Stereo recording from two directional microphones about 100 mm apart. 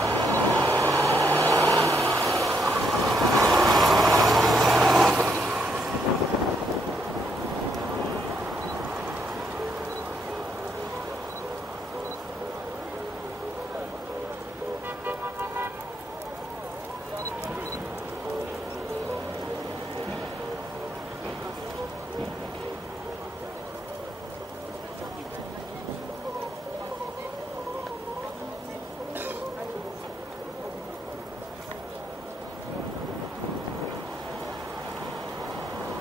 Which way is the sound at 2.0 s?
5° left (ahead or behind).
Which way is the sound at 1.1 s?
15° left (ahead or behind).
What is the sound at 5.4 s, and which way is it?
Train, 10° right (ahead or behind).